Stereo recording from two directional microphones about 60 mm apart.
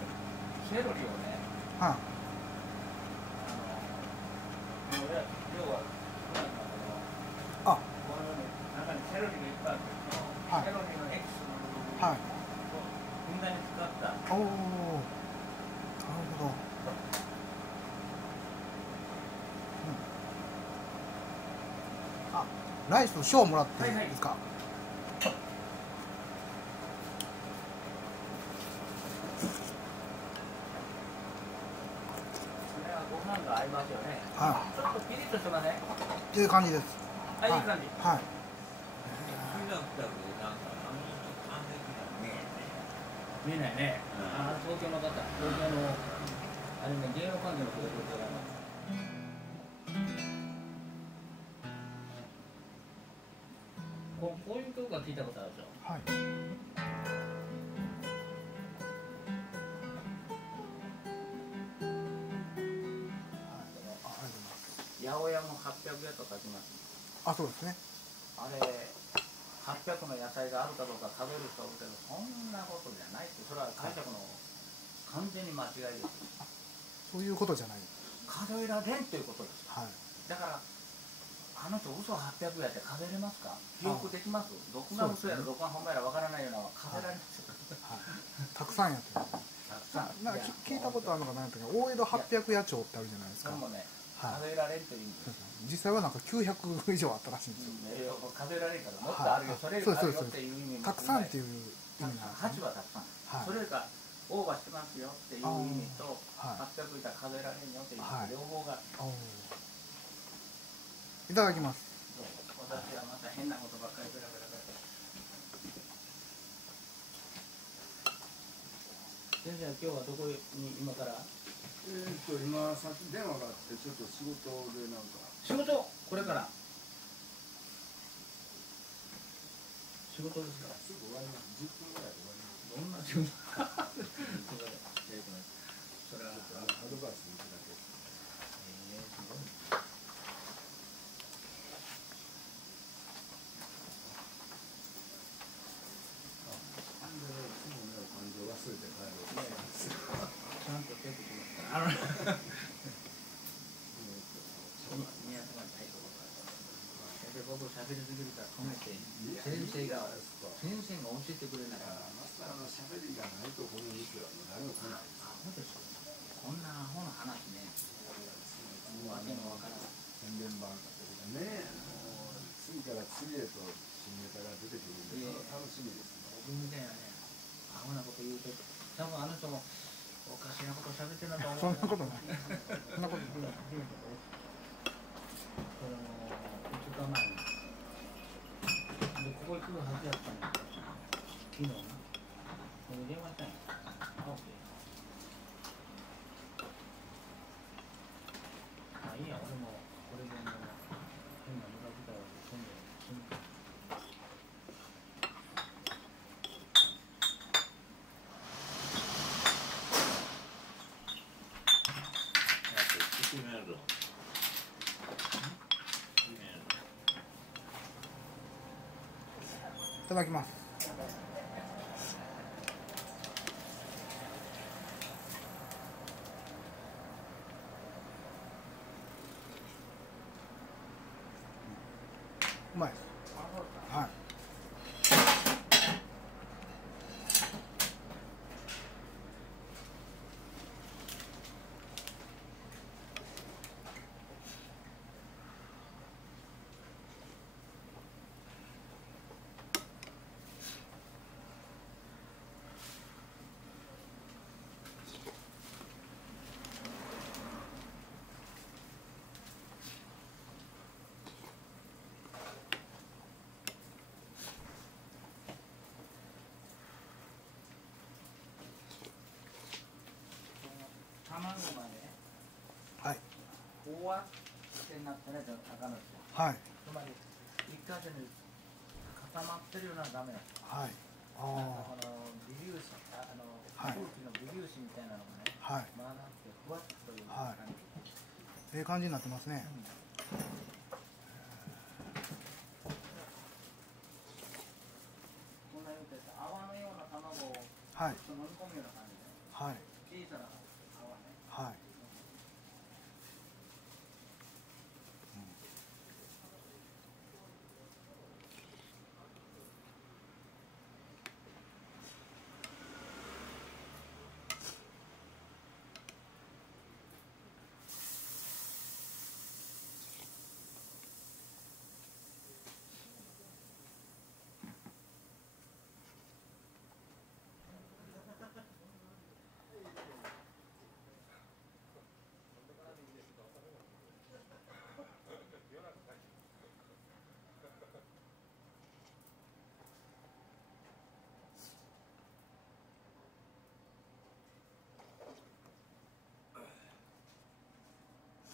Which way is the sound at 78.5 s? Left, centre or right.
Right.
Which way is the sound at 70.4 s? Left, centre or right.
Right.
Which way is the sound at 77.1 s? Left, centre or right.
Left.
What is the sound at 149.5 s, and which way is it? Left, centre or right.
Train, centre.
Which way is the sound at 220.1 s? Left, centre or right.
Left.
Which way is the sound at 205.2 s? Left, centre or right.
Centre.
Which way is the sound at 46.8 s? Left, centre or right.
Right.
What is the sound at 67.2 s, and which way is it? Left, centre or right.
Speech, left.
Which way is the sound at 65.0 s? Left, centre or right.
Right.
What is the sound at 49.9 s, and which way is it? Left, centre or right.
Music, centre.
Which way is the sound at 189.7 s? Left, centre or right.
Centre.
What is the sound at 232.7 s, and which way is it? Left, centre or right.
Speech, left.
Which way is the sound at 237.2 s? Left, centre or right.
Right.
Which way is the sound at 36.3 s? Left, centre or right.
Left.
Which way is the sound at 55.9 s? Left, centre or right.
Left.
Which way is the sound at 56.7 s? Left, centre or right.
Centre.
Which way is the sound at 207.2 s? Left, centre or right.
Centre.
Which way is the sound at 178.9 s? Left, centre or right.
Centre.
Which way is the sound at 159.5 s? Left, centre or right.
Centre.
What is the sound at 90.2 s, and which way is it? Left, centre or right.
Speech, left.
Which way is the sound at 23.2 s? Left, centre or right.
Left.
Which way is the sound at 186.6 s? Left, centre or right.
Centre.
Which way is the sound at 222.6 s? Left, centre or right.
Centre.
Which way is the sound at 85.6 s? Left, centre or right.
Right.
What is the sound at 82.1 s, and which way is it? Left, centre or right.
Speech, right.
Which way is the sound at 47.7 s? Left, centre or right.
Centre.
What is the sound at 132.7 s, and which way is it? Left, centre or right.
Speech, centre.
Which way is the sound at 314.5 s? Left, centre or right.
Left.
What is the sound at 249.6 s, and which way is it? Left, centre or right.
Tick-tock, centre.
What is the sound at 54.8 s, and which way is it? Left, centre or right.
Speech, centre.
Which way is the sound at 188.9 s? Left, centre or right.
Centre.